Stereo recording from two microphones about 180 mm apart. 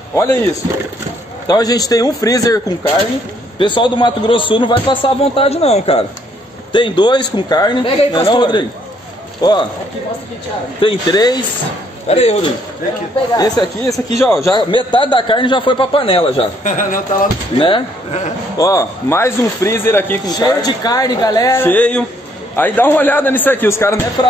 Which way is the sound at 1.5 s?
20° left (ahead or behind).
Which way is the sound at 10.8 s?
25° left (ahead or behind).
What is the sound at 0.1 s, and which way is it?
Speech, 15° left (ahead or behind).